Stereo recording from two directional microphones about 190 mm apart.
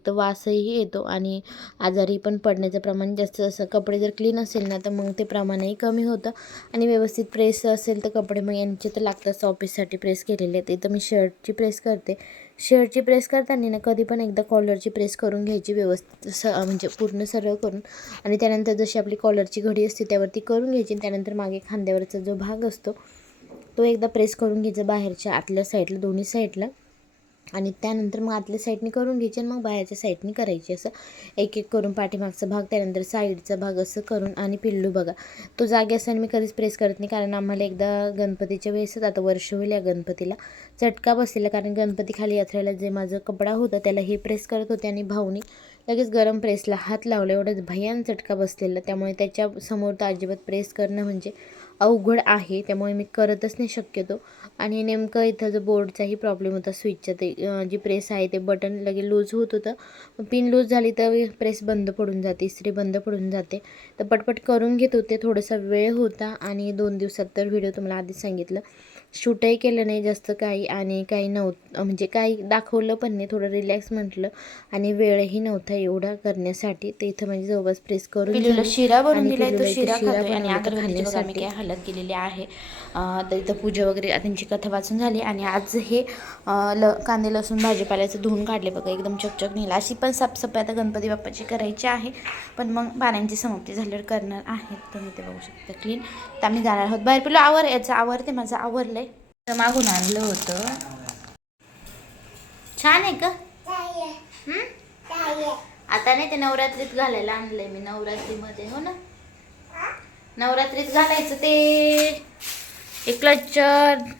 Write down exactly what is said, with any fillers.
तर वासही येतो आणि आजारी पण पडण्याचं प्रमाण जास्त असं. कपडे जर क्लीन असेल ना तर मग ते प्रमाणही कमी होतं आणि व्यवस्थित प्रेस असेल तर कपडे मग यांचे तर लागतात ऑफिससाठी प्रेस केलेले आहेत. इथं मी शर्टची प्रेस करते. शर्टची प्रेस करताना ना कधी पण एकदा कॉलरची प्रेस करून घ्यायची व्यवस्थित स म्हणजे पूर्ण सरळ करून आणि त्यानंतर जशी आपली कॉलरची घडी असते त्यावरती करून घ्यायची. त्यानंतर मागे खांद्यावरचा जो भाग असतो तो एकदा प्रेस करून घ्यायचा बाहेरच्या आतल्या साईडला दोन्ही साईडला आणि त्यानंतर मग आतल्या साईडनी करून घ्यायची आणि मग बाहेरच्या साईडनी करायची. असं एक एक करून पाठीमागचा भाग त्यानंतर साईडचा भाग असं करून आणि पिल्लू बघा तो जागे असताना मी कधीच प्रेस करत नाही कारण आम्हाला एकदा गणपतीच्या वेळेसच आता वर्ष होईल या गणपतीला चटका बसलेला कारण गणपती खाली यात्रेला जे माझं कपडा होता त्याला हे प्रेस करत होते आणि भाऊनी लगेच गरम प्रेसला हात लावला. एवढंच भयान चटका बसलेला त्यामुळे त्याच्यासमोर तर अजिबात प्रेस करणं म्हणजे अवघड आहे त्यामुळे मी करतच नाही शक्यतो. आणि नेमकं इथं जो बोर्डचाही प्रॉब्लेम होता स्विचचा ते जी प्रेस आहे ते बटन लगे लूज होत होतं. पिन लूज झाली तर प्रेस बंद पडून जाते इस्त्री बंद पडून जाते तर पटपट करून घेत होते. थोडासा वेळ होता आणि दोन दिवसात तर व्हिडिओ तुम्हाला आधीच सांगितलं शूटही केलं नाही जास्त काही आणि काही नव्हतं म्हणजे काही दाखवलं पण नाही. थोडं रिलॅक्स म्हटलं आणि वेळही नव्हता एवढा करण्यासाठी. ते इथं म्हणजे जवळपास प्रेस करून शिरा बनवून दिलाय तो शिरा खातोय आणि आता खाण्यासाठी काय हालत केलेली आहे. तर इथं पूजा वगैरे त्यांची कथा वाचून झाली आणि आज हे ल कांदे लसूण भाजीपाल्याचं धुवून काढले बघा एकदम चकचक नेला. अशी पण साफसफाई आता गणपती बाप्पाची करायची आहे पण मग पाण्याची समाप्ती झाल्यावर करणार आहे. तुम्ही ते बघू शकता क्लीन. तर आम्ही जाणार आहोत बाहेर. पिलो आवर याचं आवरते माझं आवरलं आहे तर मागून आणलं होतं. छान आहे का आता नाही ते नवरात्रीत घालायला आणलंय मी नवरात्रीमध्ये हो ना नवरात्रीत घालायचं ते एक क्लचर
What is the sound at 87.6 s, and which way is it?
A woman's voice, centre (ahead or behind).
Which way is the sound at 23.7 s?
25° left (ahead or behind).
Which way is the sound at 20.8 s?
Centre (ahead or behind).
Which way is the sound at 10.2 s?
35° left (ahead or behind).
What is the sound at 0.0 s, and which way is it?
Speech, 20° left (ahead or behind).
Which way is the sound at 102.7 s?
10° left (ahead or behind).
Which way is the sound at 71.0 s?
20° left (ahead or behind).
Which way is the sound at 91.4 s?
5° right (ahead or behind).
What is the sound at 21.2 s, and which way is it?
Speech, 15° left (ahead or behind).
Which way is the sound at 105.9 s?
10° left (ahead or behind).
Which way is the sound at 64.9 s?
25° left (ahead or behind).